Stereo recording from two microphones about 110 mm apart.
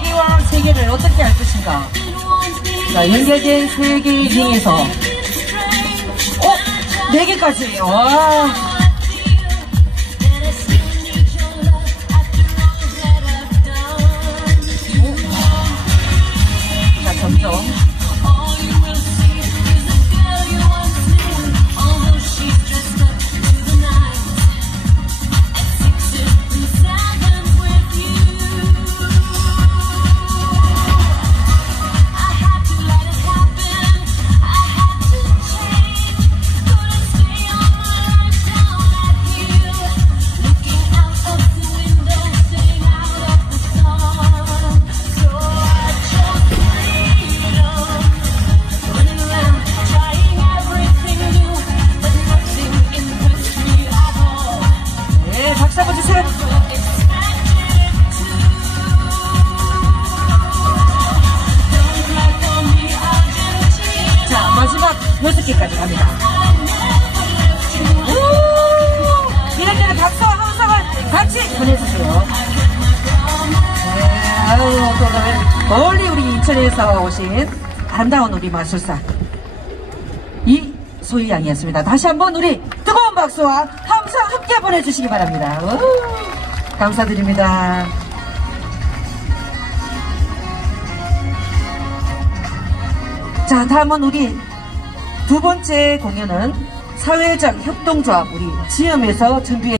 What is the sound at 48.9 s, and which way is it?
Music, 60° right (ahead or behind).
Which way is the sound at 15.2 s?
60° right (ahead or behind).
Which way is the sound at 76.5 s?
45° right (ahead or behind).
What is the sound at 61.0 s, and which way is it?
Music, 60° right (ahead or behind).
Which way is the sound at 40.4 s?
60° right (ahead or behind).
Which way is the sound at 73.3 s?
50° right (ahead or behind).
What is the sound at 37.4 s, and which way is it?
Music, 55° right (ahead or behind).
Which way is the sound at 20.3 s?
55° right (ahead or behind).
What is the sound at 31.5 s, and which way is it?
Music, 55° right (ahead or behind).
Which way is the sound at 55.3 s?
60° right (ahead or behind).